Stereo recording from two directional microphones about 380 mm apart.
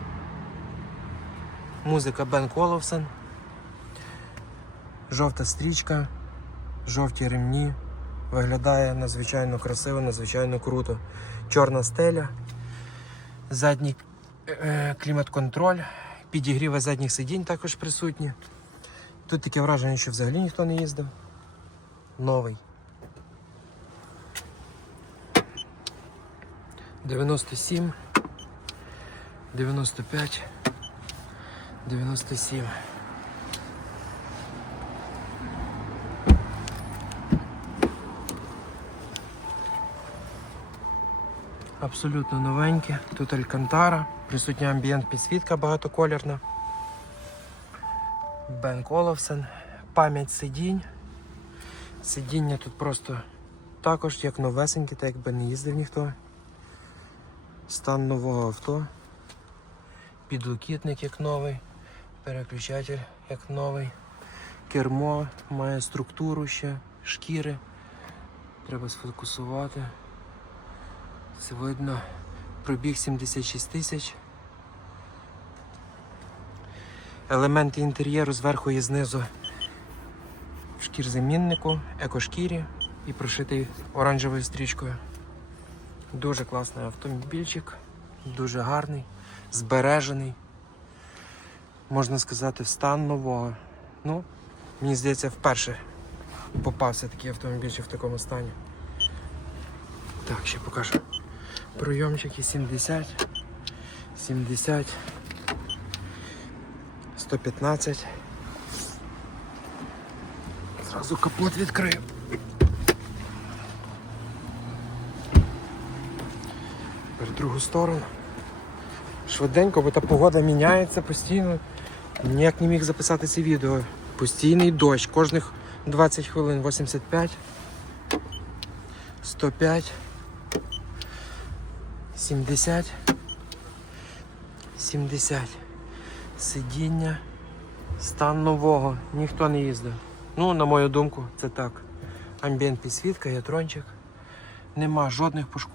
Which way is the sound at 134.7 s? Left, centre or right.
Centre.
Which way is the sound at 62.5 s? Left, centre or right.
Centre.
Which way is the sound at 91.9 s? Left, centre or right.
Centre.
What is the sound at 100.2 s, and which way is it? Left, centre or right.
Speech, centre.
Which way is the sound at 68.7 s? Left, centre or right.
Centre.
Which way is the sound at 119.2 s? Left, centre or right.
Centre.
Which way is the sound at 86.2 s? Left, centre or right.
Centre.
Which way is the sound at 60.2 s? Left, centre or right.
Centre.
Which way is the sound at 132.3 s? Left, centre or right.
Centre.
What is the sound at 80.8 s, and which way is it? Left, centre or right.
Speech, centre.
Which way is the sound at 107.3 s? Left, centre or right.
Centre.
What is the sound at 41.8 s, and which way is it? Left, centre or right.
Speech, centre.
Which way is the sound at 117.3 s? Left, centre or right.
Centre.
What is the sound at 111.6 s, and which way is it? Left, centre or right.
Speech, centre.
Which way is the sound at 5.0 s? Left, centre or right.
Centre.